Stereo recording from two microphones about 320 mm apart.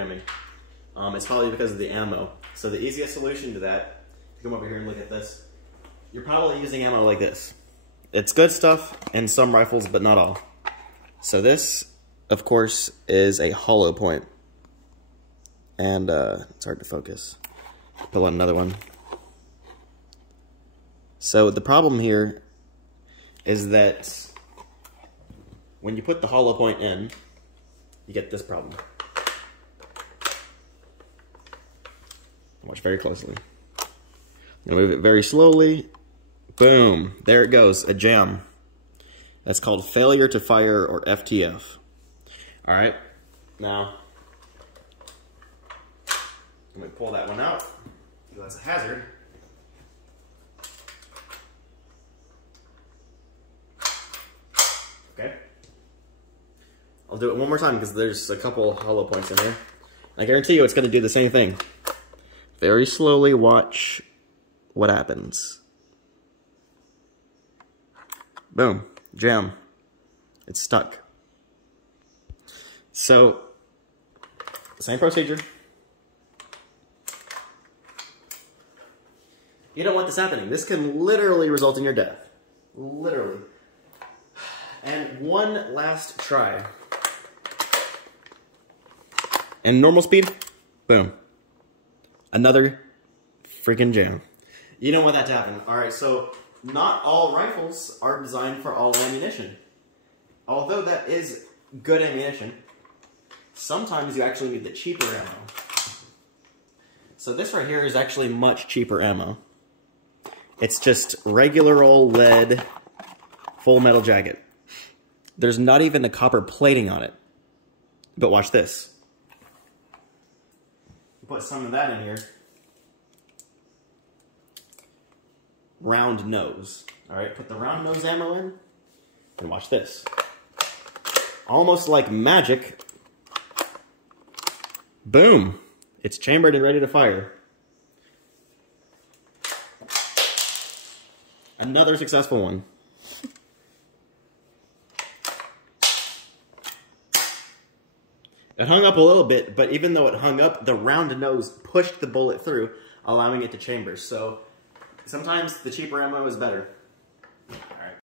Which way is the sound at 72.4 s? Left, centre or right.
Centre.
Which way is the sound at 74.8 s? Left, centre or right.
Centre.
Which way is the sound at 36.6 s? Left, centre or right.
Right.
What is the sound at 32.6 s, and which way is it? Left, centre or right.
Speech, right.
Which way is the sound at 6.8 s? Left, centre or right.
Right.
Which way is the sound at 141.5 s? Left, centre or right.
Right.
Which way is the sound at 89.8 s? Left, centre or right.
Right.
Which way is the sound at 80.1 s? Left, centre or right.
Centre.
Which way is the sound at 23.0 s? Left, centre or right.
Centre.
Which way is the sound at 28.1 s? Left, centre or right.
Centre.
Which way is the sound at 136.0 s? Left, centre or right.
Right.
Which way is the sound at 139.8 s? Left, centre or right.
Left.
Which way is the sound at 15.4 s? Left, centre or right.
Centre.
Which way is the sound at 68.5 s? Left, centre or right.
Centre.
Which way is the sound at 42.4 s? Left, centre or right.
Right.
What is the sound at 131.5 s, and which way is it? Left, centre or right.
Speech, right.